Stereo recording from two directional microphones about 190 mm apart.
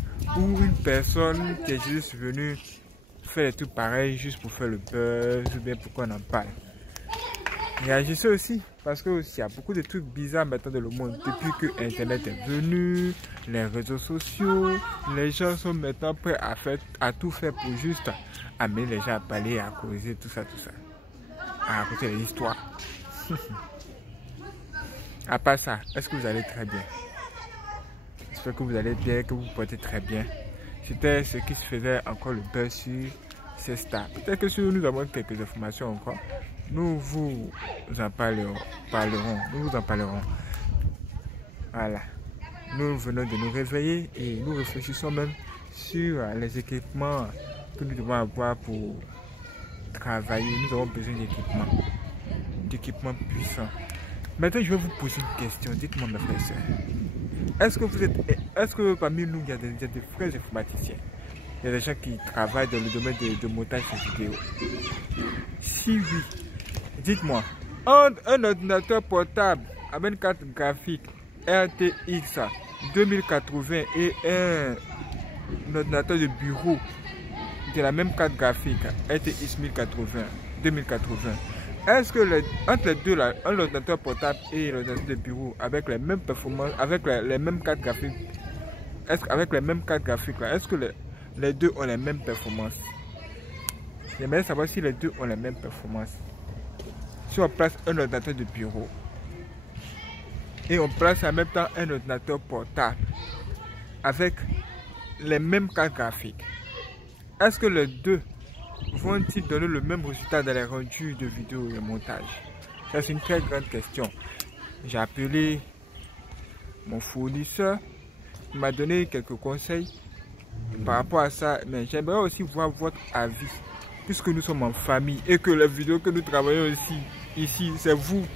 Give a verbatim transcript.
Ou une personne qui est juste venue faire des trucs pareils juste pour faire le buzz ou bien pourquoi on en parle. Réagissez aussi parce que il y a beaucoup de trucs bizarres maintenant dans le monde. Depuis que Internet est venu, les réseaux sociaux, les gens sont maintenant prêts à, faire, à tout faire pour juste amener les gens à parler, à causer, tout ça, tout ça. À raconter les histoires. À part ça, est-ce que vous allez très bien? J'espère que vous allez bien, que vous vous portez très bien. C'était ce qui se faisait encore le buzz sur ces stars. Peut-être que si nous avons quelques informations encore, nous vous en parlerons. parlerons nous vous en parlerons. Voilà. Nous venons de nous réveiller et nous réfléchissons même sur les équipements que nous devons avoir pour travailler. Nous avons besoin d'équipements. D'équipements puissants. Maintenant, je vais vous poser une question. Dites-moi, mes frères et sœurs. Est-ce que vous êtes, est-ce que parmi nous, il y a des, il y a des vrais informaticiens? Il y a des gens qui travaillent dans le domaine de, de montage vidéo. Si oui, dites-moi, un, un ordinateur portable avec une carte graphique R T X deux mille quatre-vingts et un, un ordinateur de bureau de la même carte graphique R T X mille quatre-vingts, deux mille quatre-vingts. Est-ce que les, entre les deux, là, un ordinateur portable et l'ordinateur de bureau avec les mêmes performances, avec les, les mêmes cartes graphiques, est-ce qu'avec les mêmes cartes graphiques là, est-ce que les, les deux ont les mêmes performances? J'aimerais savoir si les deux ont les mêmes performances. Si on place un ordinateur de bureau et on place en même temps un ordinateur portable avec les mêmes cartes graphiques, est-ce que les deux vont-ils donner le même résultat dans les rendus de vidéo et montage? Ça, c'est une très grande question. J'ai appelé mon fournisseur, il m'a donné quelques conseils par rapport à ça, mais j'aimerais aussi voir votre avis, puisque nous sommes en famille et que les vidéos que nous travaillons ici, ici c'est vous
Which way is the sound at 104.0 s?
10° left (ahead or behind).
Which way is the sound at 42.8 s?
15° left (ahead or behind).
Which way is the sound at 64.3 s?
40° right (ahead or behind).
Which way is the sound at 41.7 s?
10° left (ahead or behind).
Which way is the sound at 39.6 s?
15° left (ahead or behind).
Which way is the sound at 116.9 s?
10° left (ahead or behind).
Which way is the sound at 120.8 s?
5° left (ahead or behind).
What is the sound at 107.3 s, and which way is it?
Speech, 10° left (ahead or behind).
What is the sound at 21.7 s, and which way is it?
Speech, 10° left (ahead or behind).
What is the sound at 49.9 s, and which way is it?
Speech, 10° left (ahead or behind).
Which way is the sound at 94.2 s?
10° left (ahead or behind).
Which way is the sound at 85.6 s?
10° left (ahead or behind).